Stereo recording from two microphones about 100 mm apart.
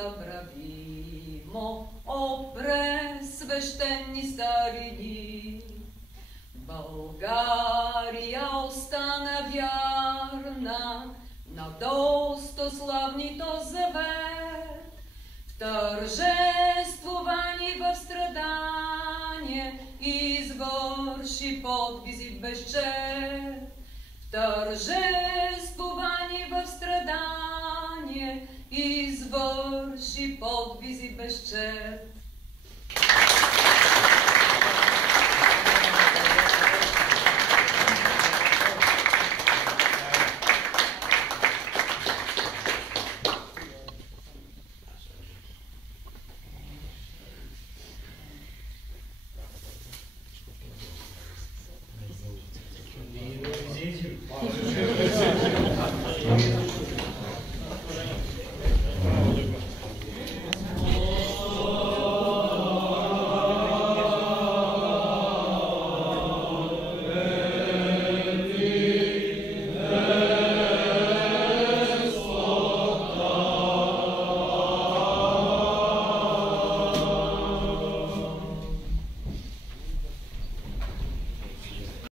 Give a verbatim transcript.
Правимо о пресвещени стари дни. България остана вярна на достославнито завет, в тържествувани в страдание извърши подвизи в безчет. В тържествувани в страдание извърши подвизи безчет.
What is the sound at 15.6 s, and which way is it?
A capella, 20° left (ahead or behind).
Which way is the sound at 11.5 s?
15° left (ahead or behind).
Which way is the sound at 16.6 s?
20° left (ahead or behind).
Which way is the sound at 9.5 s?
20° left (ahead or behind).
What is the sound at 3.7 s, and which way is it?
A capella, 25° left (ahead or behind).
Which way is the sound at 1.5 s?
10° left (ahead or behind).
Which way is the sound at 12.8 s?
20° left (ahead or behind).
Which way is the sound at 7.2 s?
20° left (ahead or behind).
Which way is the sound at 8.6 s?
25° left (ahead or behind).